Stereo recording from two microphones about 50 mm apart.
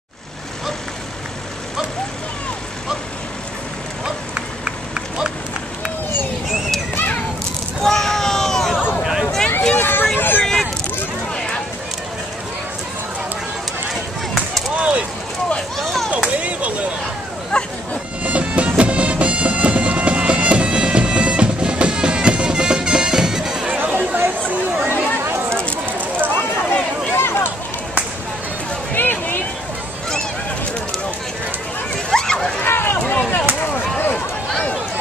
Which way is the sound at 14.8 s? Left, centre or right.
Right.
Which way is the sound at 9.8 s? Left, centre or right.
Left.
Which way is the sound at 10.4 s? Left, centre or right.
Centre.